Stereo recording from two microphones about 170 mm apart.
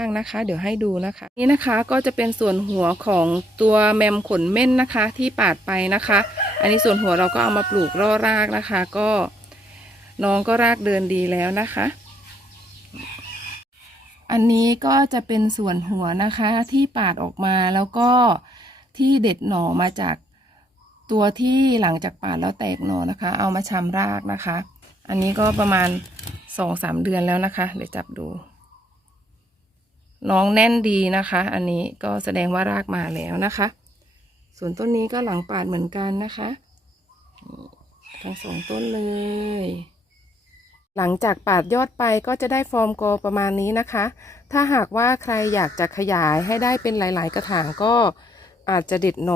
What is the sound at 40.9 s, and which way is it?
Speech, 15° left (ahead or behind).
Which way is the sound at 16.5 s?
25° right (ahead or behind).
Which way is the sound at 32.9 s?
5° right (ahead or behind).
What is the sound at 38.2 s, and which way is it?
Speech, 30° right (ahead or behind).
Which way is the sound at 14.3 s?
20° right (ahead or behind).